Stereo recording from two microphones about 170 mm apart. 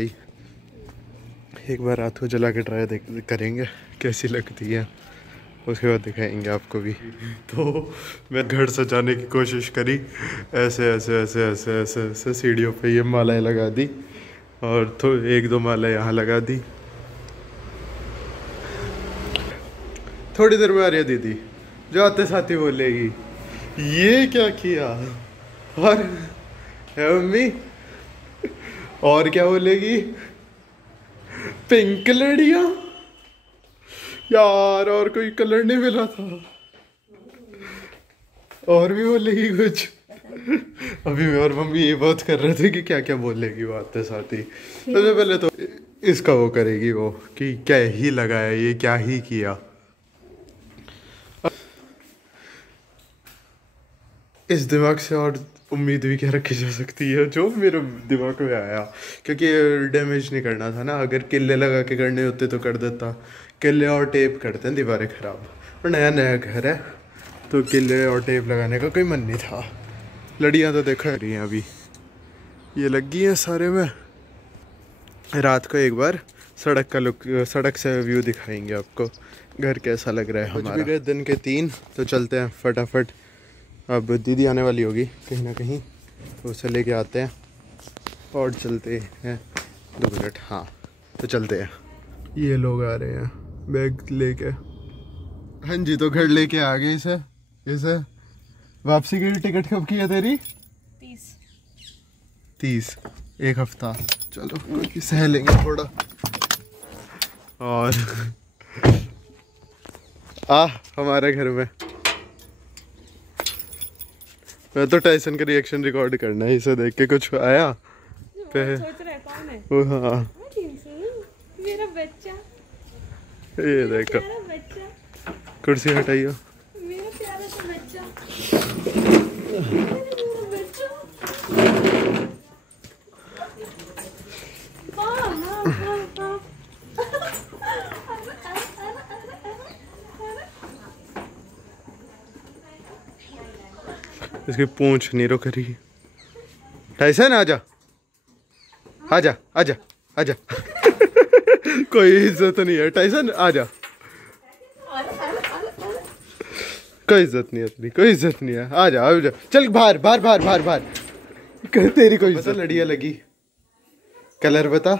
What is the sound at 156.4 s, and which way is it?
Speech, 5° right (ahead or behind).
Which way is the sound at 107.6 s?
Centre (ahead or behind).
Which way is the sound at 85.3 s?
20° left (ahead or behind).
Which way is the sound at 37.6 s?
10° right (ahead or behind).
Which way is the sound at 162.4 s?
5° left (ahead or behind).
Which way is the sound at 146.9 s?
5° right (ahead or behind).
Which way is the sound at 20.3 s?
Centre (ahead or behind).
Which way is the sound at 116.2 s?
35° right (ahead or behind).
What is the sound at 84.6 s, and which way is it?
Speech, 5° left (ahead or behind).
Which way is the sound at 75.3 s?
Centre (ahead or behind).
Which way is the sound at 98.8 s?
15° left (ahead or behind).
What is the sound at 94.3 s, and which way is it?
Speech, 10° right (ahead or behind).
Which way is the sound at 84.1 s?
20° left (ahead or behind).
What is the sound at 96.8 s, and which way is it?
Speech, 30° left (ahead or behind).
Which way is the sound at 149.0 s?
5° right (ahead or behind).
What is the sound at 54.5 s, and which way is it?
A man's voice, centre (ahead or behind).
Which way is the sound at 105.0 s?
5° left (ahead or behind).